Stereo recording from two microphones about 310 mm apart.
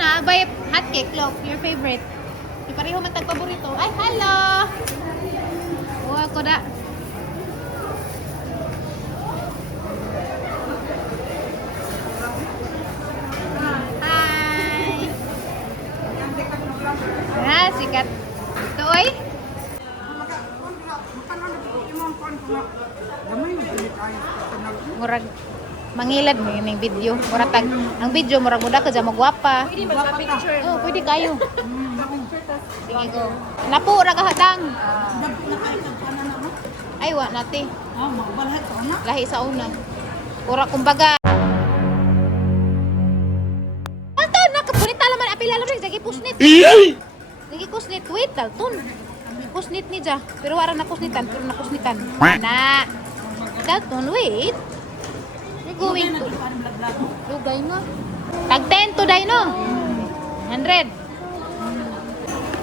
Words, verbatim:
Ah, buy hot cake, look, your favorite. Ipareho man tag paborito. Ay, hello. Oh, ako da. Hi. Ah, sikat. Ito oy. Murag mangilad mo yung video. Murag tag ang video murag muda ka dyan magwapa. Pwede magpa-picture. Oh, pwede kayo. Sige go. Napo ra kahatang. Ay wa nati. Ah, magbalhat ka na. Lahi sa una. Ura kumbaga. Ato nakapunita laman apila laman sige pusnit. Sige kusnit wait dalton. Kusnit ni ja. Pero wala na kusnitan, pero na kusnitan. Na. Dalton wait. We're going to. Lugay mo. Tag ten to day no. one hundred.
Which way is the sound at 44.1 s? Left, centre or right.
Centre.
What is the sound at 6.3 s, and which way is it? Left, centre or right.
Speech, centre.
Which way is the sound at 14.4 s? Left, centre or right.
Centre.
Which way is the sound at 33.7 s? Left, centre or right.
Centre.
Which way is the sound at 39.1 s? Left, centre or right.
Centre.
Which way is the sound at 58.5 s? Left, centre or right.
Centre.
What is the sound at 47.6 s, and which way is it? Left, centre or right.
Speech, centre.